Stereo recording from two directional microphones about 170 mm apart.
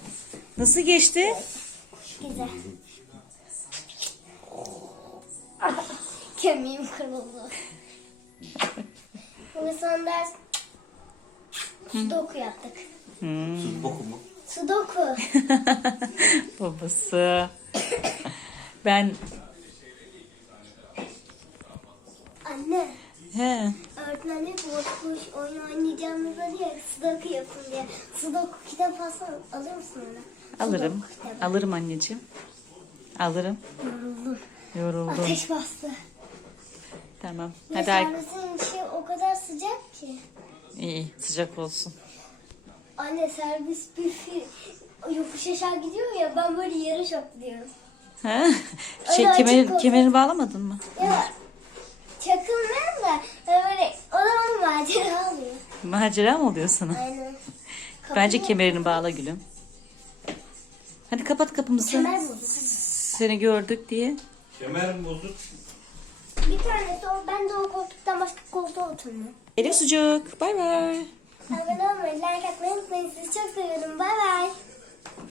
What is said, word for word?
Nasıl geçti? Güzel. Kemiğim kırıldı. Şimdi son ders sudoku yaptık. Hmm. Sudoku mu? Sudoku. Babası. Ben... Anne. He. Öğretmenler boş boş oyun oynayacağımızda diye sudoku yapın diye. Sudoku kitap alsana, alır mısın ona? Alırım. Alırım anneciğim. Alırım. Yoruldum. Yoruldum. Ateş bastı. Tamam. Hadi. Servisinin içi o kadar sıcak ki. İyi, sıcak olsun. Anne servis bir yokuş aşağı gidiyor ya, ben böyle yarış diyorum. Ha? Şey kemer, kemerini bağlamadın mı? Ya çakılmıyorum da böyle o zaman macera oluyor. Macera mı oluyor sana? Aynen. Bence kemerini bağla gülüm. Hadi kapat kapımızı. Kemer bozuk. Seni gördük diye. Kemer bozuk. Bir tanesi o, ben de o koltuktan başka koltuğa oturmuyorum. Elif Sucuk, bay bay. Abone olmayı, like atmayı unutmayın. Sizi çok seviyorum, bay bay.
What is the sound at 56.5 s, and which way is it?
A woman's voice, 5° right (ahead or behind).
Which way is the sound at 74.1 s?
35° right (ahead or behind).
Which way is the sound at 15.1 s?
10° right (ahead or behind).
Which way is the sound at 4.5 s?
10° right (ahead or behind).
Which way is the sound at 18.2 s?
Centre (ahead or behind).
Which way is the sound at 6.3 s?
15° right (ahead or behind).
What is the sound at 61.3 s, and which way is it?
A woman's voice, 20° right (ahead or behind).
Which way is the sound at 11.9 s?
10° right (ahead or behind).